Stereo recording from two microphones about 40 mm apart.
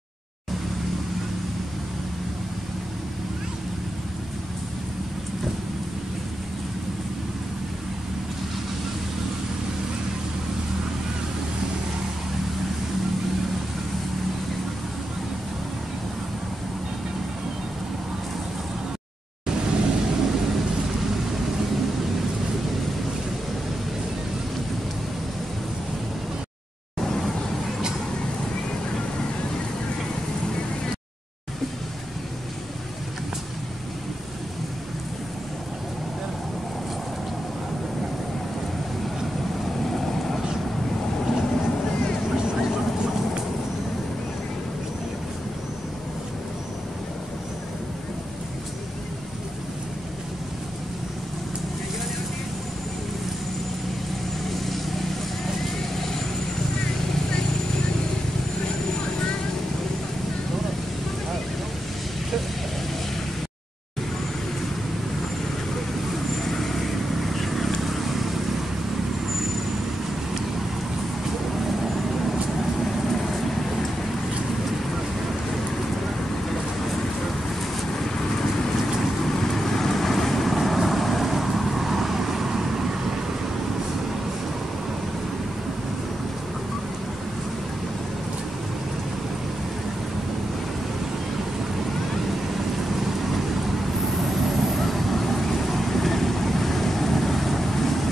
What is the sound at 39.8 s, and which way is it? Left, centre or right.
Vehicle, centre.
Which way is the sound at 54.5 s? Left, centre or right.
Centre.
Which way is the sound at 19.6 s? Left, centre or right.
Right.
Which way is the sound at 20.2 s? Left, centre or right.
Centre.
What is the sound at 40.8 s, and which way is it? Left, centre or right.
Boat, centre.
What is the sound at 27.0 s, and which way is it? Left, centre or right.
Vehicle, centre.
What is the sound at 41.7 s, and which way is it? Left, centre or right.
Vehicle, left.